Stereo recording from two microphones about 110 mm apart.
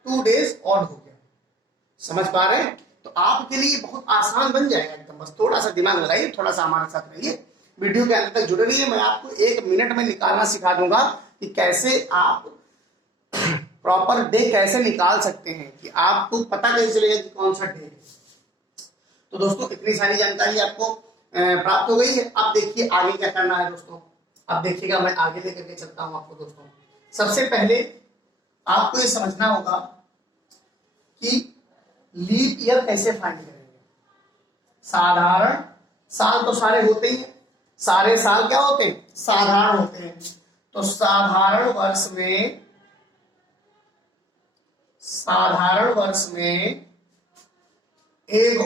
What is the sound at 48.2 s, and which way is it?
Speech, 20° left (ahead or behind).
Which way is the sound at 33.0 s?
30° right (ahead or behind).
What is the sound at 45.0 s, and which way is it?
Speech, 30° left (ahead or behind).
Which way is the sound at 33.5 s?
35° right (ahead or behind).